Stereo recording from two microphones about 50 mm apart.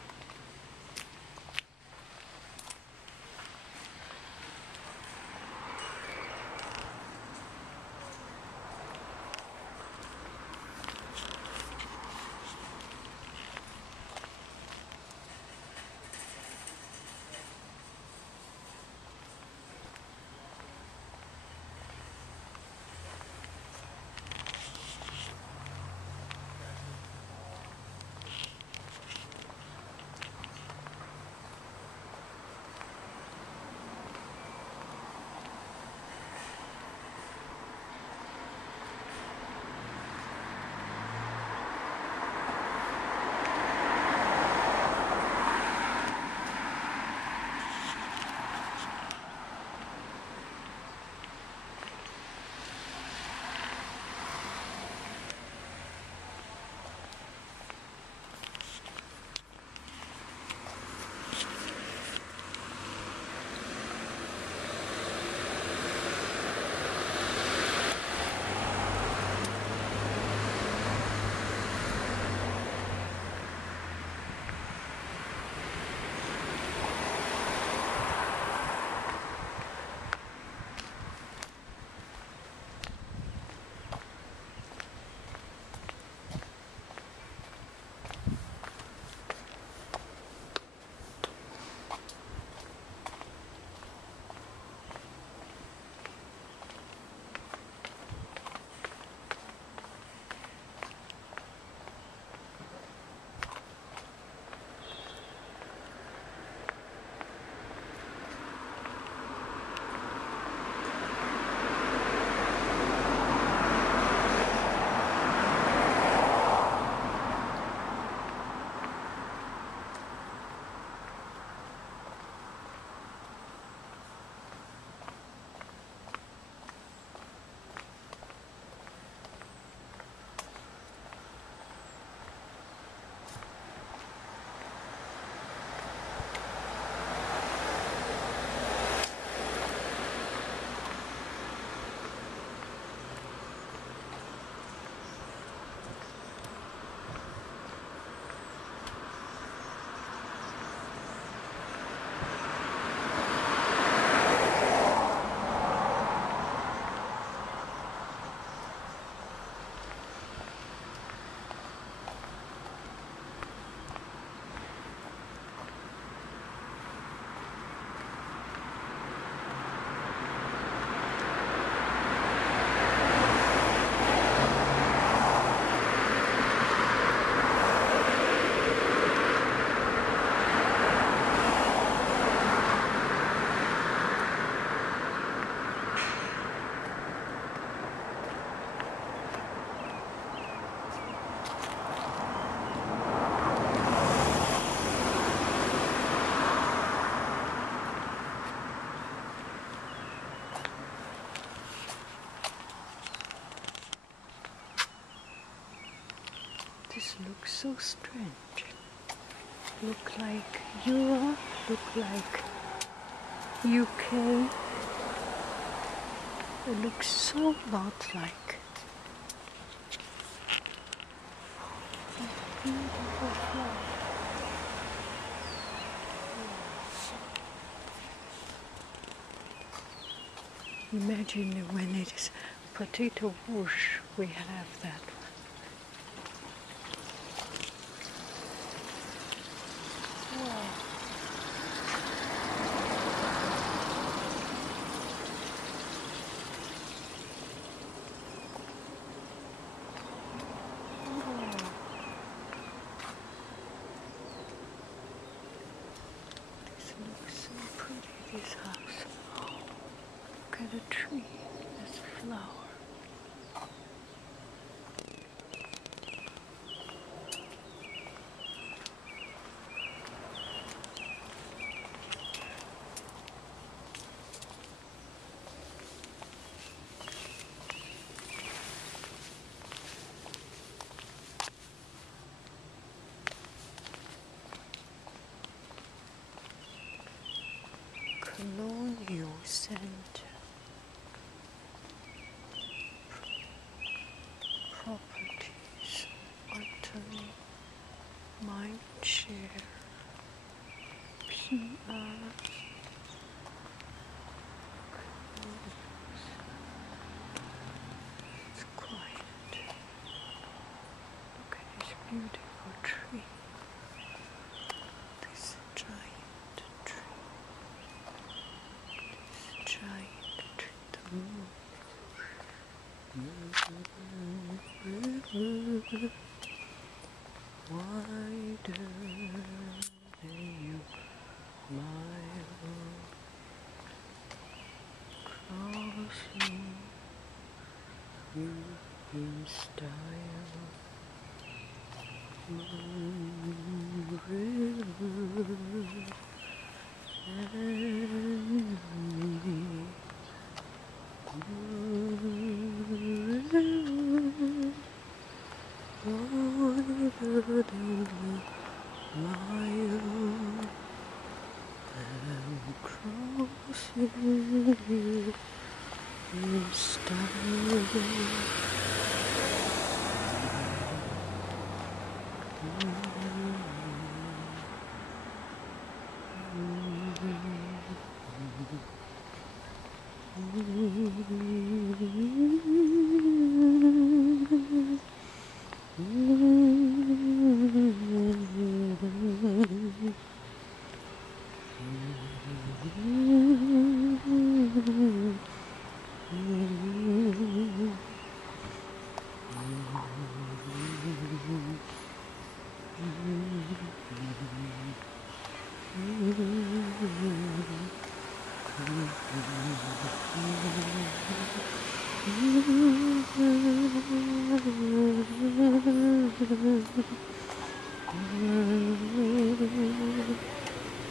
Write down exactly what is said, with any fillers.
This looks so strange. Look like Europe, look like U K. It looks so not like Imagine when it is potato bush, we have that one. Wow. This looks so pretty, this house. Look at the tree, there's a flower. Colonial Center. Properties, attorney, mind share, P R. It's quiet. Look at this beautiful tree. This giant tree. This giant tree. The moon. Wider than mile, crossing you in style, Moon River and me. Wider than a mile, and crossing you in style.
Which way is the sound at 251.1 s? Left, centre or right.
Right.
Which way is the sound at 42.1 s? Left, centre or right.
Centre.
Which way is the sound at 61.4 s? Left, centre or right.
Centre.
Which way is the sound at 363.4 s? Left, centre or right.
Centre.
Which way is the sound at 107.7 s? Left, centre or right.
Centre.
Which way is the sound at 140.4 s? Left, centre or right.
Left.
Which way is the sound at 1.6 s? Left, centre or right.
Centre.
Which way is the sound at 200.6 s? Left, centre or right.
Centre.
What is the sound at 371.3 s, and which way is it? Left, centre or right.
Vehicle, centre.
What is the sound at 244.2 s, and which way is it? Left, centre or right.
Water, right.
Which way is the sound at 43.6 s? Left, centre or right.
Right.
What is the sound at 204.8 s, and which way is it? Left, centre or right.
Turkey, centre.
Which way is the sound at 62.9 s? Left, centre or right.
Centre.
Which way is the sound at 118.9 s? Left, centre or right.
Centre.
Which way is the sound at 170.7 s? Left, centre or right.
Centre.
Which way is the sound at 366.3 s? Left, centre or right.
Left.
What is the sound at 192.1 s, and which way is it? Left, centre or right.
Vehicle, right.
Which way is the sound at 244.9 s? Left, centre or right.
Right.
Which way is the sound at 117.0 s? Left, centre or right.
Centre.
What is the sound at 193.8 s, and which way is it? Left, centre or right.
Vehicle, left.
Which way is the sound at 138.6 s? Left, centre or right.
Left.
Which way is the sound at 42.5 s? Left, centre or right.
Centre.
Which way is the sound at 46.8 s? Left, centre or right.
Centre.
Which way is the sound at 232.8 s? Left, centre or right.
Right.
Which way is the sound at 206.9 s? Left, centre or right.
Centre.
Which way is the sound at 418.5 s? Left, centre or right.
Centre.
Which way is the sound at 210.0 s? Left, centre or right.
Centre.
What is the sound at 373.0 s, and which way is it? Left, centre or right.
Vehicle, left.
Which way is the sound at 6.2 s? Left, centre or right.
Right.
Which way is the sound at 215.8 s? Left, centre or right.
Centre.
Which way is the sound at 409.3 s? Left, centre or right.
Left.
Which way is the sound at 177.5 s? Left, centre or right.
Left.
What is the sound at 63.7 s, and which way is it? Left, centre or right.
Vehicle, centre.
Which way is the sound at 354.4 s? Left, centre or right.
Left.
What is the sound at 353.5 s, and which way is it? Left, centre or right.
Humming, centre.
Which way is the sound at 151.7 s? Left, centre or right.
Centre.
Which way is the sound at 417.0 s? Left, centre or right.
Centre.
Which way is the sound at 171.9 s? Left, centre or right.
Centre.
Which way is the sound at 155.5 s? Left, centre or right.
Right.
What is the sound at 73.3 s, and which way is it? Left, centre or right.
Vehicle, centre.